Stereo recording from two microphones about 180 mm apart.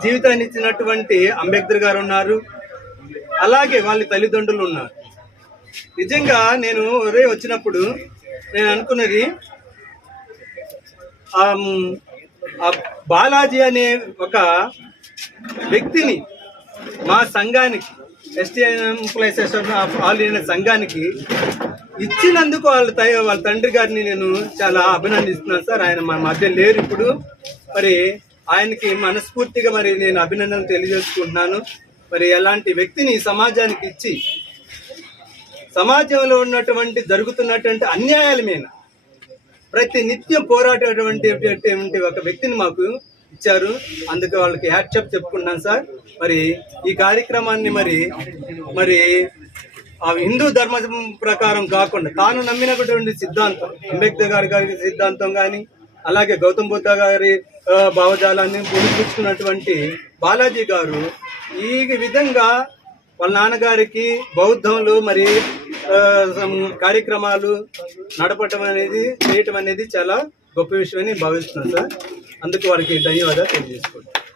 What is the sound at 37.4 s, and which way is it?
A man's voice, 20° left (ahead or behind).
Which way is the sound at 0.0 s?
Centre (ahead or behind).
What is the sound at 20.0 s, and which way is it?
A man's voice, 5° left (ahead or behind).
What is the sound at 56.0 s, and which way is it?
A man's voice, 15° left (ahead or behind).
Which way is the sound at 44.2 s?
15° left (ahead or behind).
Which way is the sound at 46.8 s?
20° left (ahead or behind).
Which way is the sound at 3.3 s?
5° left (ahead or behind).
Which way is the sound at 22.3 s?
5° left (ahead or behind).